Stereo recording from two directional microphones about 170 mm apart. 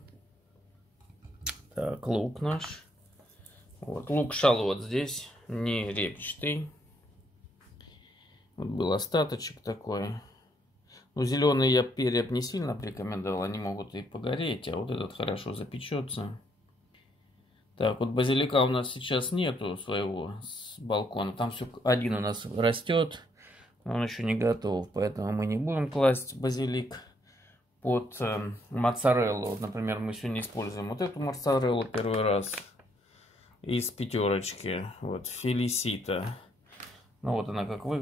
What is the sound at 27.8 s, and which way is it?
Speech, 15° left (ahead or behind).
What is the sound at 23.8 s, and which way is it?
Speech, centre (ahead or behind).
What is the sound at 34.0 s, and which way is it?
Speech, 40° left (ahead or behind).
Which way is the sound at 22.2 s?
25° right (ahead or behind).